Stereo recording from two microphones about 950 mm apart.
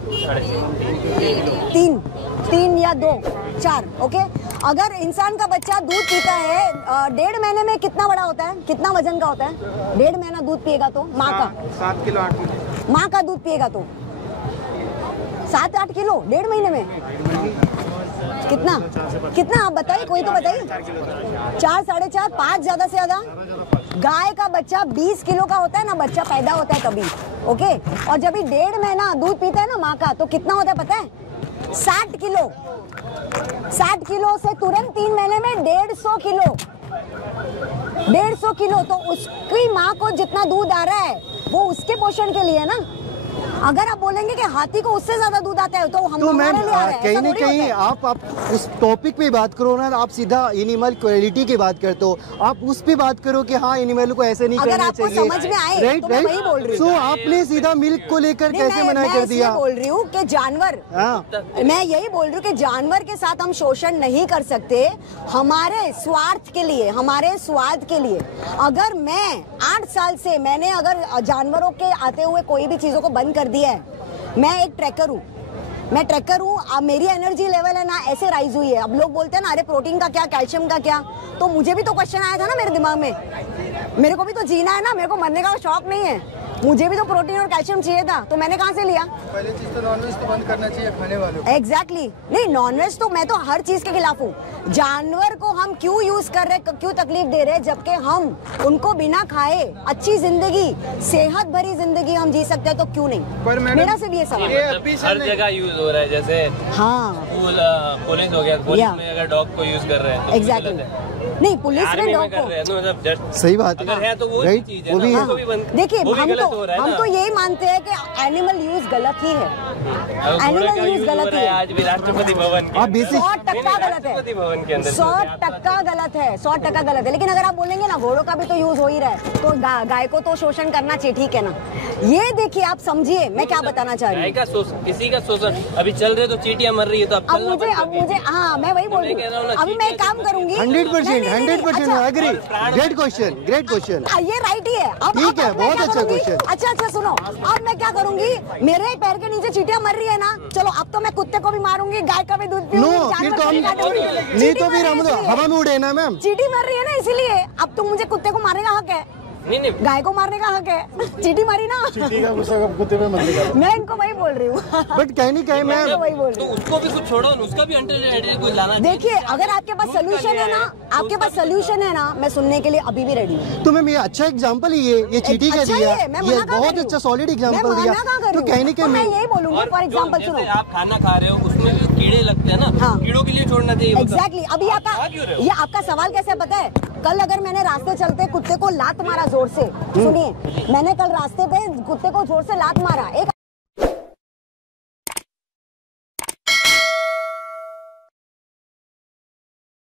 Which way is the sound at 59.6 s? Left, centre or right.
Left.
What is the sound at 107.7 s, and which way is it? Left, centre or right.
Speech, right.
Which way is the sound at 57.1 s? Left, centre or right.
Right.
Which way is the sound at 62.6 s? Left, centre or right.
Left.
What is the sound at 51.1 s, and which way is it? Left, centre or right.
Speech, right.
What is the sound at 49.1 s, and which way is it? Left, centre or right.
Speech, right.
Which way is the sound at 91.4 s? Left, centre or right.
Left.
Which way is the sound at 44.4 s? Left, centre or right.
Left.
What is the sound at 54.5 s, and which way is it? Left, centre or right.
A woman's voice, left.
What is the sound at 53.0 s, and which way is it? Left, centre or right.
Speech, right.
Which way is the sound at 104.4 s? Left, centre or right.
Right.